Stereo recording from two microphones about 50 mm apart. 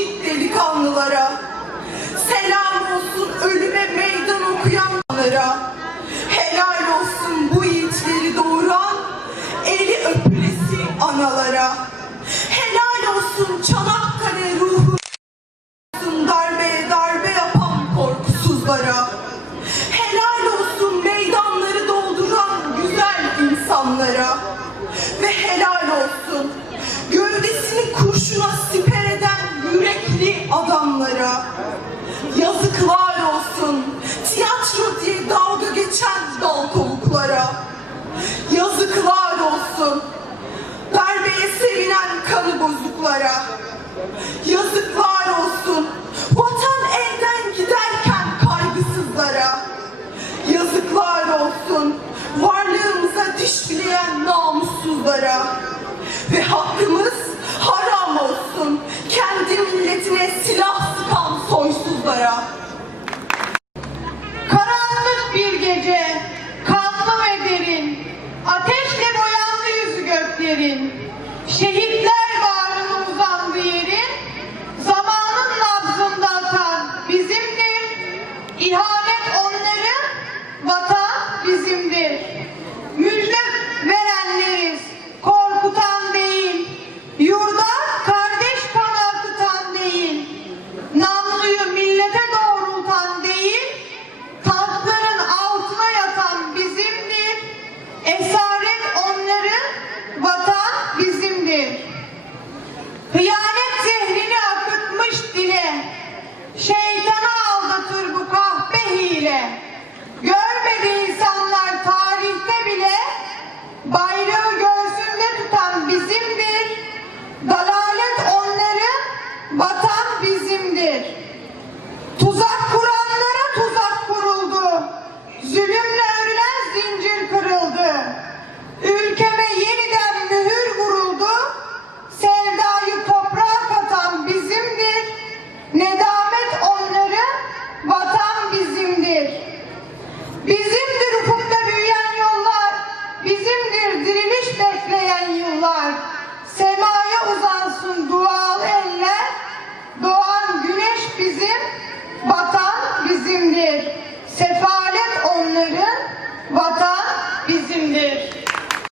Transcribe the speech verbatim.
delikanlılara, selam olsun ölüme meydan okuyanlara, helal olsun bu yiğitleri doğuran eli öpülesi analara, helal olsun Çanakkale ruhu, darbeye darbe yapan korkusuzlara, helal olsun meydanları dolduran güzel insanlara ve helal olsun gövdesini kurşuna siper eden yürekli adamlara. Yazıklar olsun tiyatro diye dalga geçen dal kovuklara. Yazıklar olsun darbeye sevinen kanı bozuklara. Yazıklar olsun vatan elden giderken kaygısızlara. Yazıklar olsun varlığımıza diş bileyen namussuzlara. Ve hakkımız haram olsun kendi milletine silah sıkan soysuzlara. Karanlık bir gece, kanlı ve derin, ateşle boyandı yüzü göklerin. Şehitler bağrına uzandı yerin, zamanın nabzında atan bizimdir. İhanet onların, vatan bizimdir. Müjde verenleriz, korkutan değil, yurda kardeş kanı akıtan değil, namluyu millete doğrultan değil, tankların altına yatan bizimdir. Esaret onların, vatan bizimdir. Hıyanet zehrini akıtmış dile, şeytana aldatır bu kahpe hile. Görmedi insanlar tarihte bile, bayrağı göğsünde tutan bizimdir. Dalalet onların, vatan bizimdir. Tuzak kuranlara tuzak kuruldu. Zulümle örülen zincir kırıldı. Ülkeme yeniden mühür vuruldu. Sevdayı toprağa katan bizimdir. Nedamet onların, vatan bizimdir. Bizimdir ufukta büyüyen yollar. Bizimdir diriliş bekleyen yıllar. Semaya uzansın dualı eller. Doğan güneş bizim, vatan bizimdir. Sefalet onların, vatan bizimdir.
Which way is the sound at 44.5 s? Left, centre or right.
Right.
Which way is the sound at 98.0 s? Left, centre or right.
Right.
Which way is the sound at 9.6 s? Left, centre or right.
Right.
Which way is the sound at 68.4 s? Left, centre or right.
Right.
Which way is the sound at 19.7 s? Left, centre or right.
Right.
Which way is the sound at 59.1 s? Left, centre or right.
Right.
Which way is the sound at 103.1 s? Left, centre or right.
Right.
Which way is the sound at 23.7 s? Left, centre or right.
Right.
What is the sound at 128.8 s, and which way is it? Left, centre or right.
Singing, right.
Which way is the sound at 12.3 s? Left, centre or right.
Right.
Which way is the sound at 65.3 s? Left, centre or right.
Right.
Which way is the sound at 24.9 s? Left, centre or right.
Right.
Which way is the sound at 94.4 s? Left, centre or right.
Right.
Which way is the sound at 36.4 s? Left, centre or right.
Right.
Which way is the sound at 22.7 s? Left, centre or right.
Right.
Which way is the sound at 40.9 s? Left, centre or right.
Right.